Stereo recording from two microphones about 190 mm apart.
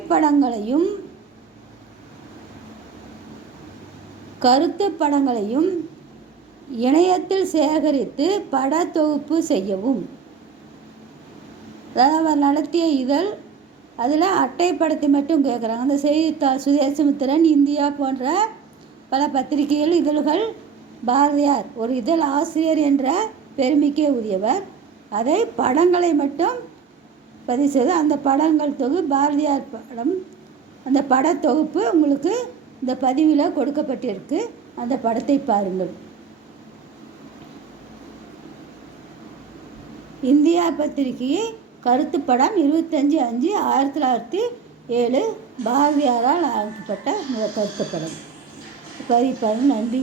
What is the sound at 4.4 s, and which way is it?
A woman's voice, 30° right (ahead or behind).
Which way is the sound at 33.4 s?
35° right (ahead or behind).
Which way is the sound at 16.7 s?
30° right (ahead or behind).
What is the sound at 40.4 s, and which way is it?
A woman's voice, 35° right (ahead or behind).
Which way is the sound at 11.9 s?
30° right (ahead or behind).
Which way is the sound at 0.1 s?
30° right (ahead or behind).